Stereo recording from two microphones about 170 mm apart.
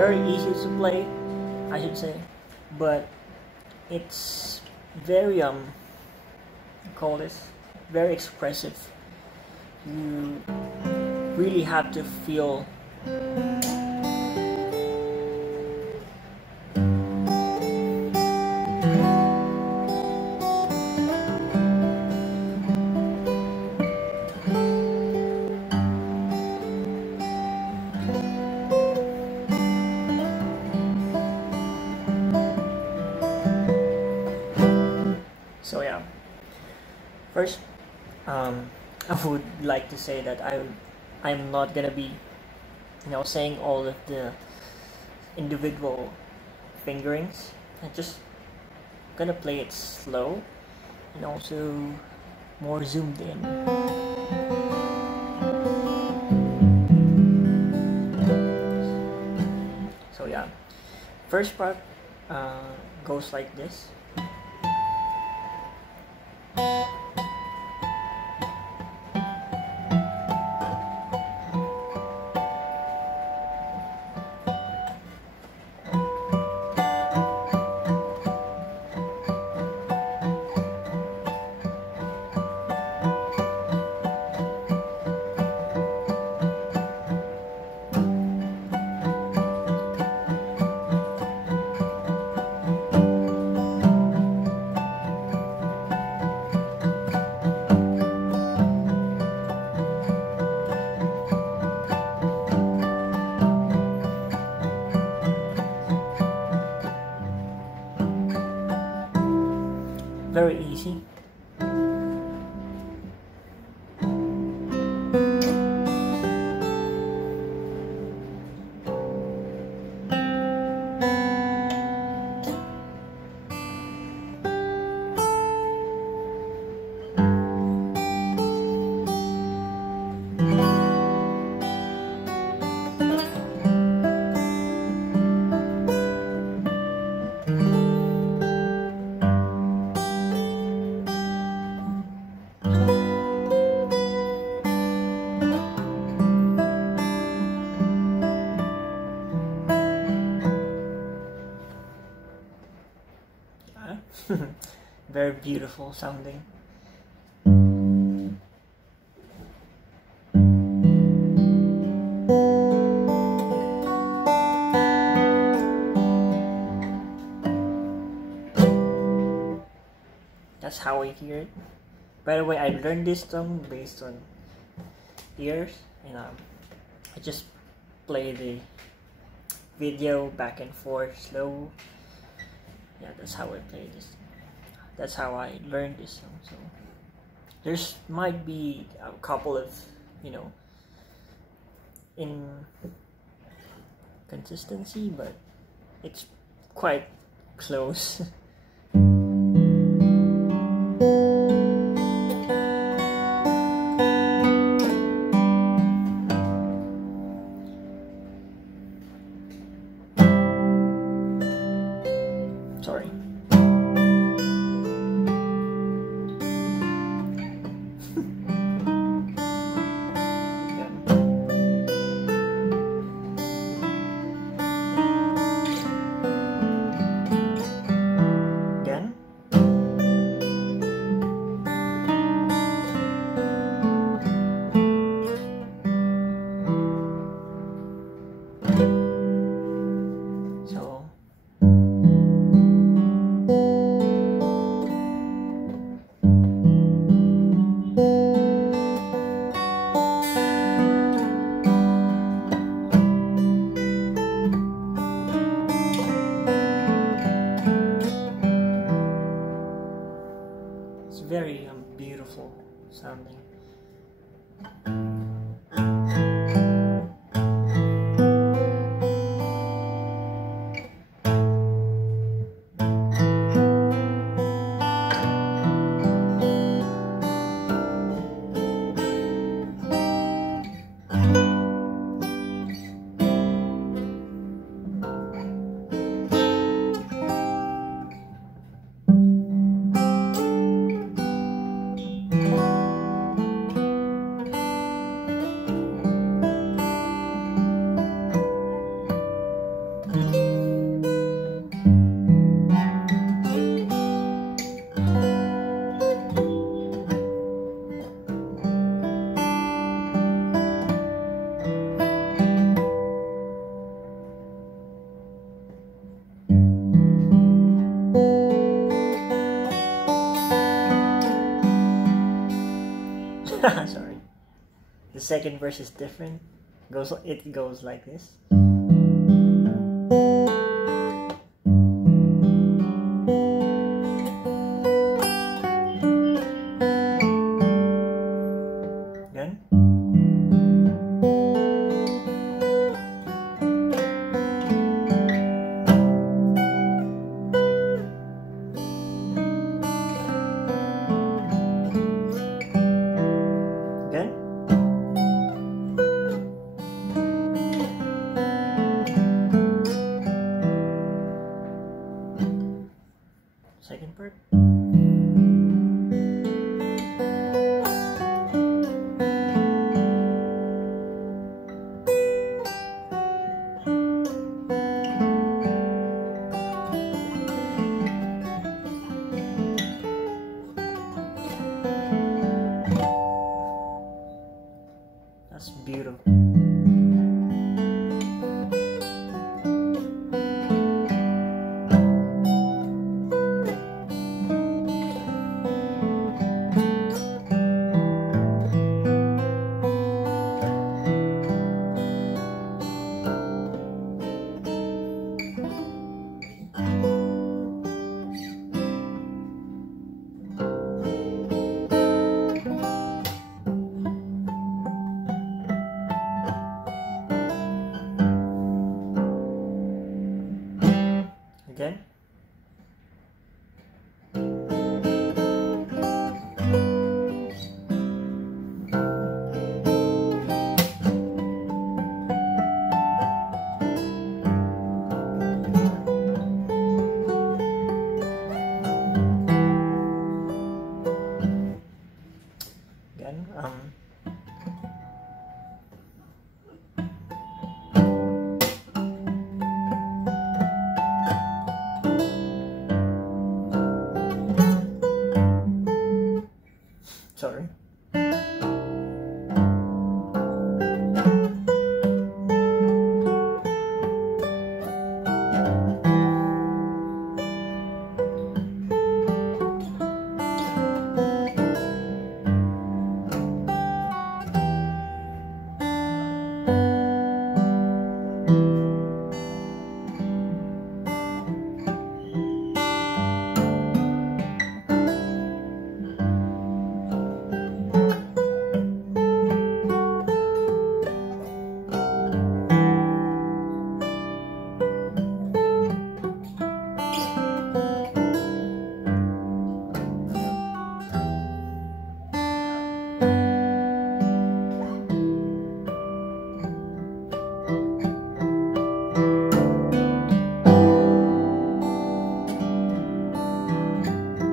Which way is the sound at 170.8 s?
5° right (ahead or behind).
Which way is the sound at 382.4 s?
35° right (ahead or behind).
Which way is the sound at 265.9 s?
25° right (ahead or behind).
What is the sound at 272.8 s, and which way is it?
Music, 35° right (ahead or behind).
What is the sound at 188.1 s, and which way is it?
Speech, 5° right (ahead or behind).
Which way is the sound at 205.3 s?
20° right (ahead or behind).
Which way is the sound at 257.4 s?
35° right (ahead or behind).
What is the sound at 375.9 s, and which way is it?
Music, 30° right (ahead or behind).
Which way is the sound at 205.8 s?
30° right (ahead or behind).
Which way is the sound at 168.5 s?
35° right (ahead or behind).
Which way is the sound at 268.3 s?
35° right (ahead or behind).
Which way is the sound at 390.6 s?
35° right (ahead or behind).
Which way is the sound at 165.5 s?
30° right (ahead or behind).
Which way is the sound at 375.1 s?
30° right (ahead or behind).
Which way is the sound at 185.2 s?
Centre (ahead or behind).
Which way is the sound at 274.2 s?
45° right (ahead or behind).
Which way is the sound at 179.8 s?
Centre (ahead or behind).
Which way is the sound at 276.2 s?
30° right (ahead or behind).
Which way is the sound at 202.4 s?
35° right (ahead or behind).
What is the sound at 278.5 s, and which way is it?
Guitar, 30° right (ahead or behind).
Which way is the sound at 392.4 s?
40° right (ahead or behind).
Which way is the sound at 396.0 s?
30° right (ahead or behind).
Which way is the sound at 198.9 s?
35° right (ahead or behind).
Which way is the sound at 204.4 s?
30° right (ahead or behind).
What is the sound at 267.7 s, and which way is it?
Music, 25° right (ahead or behind).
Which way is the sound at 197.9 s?
30° left (ahead or behind).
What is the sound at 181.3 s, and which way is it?
Speech, 10° left (ahead or behind).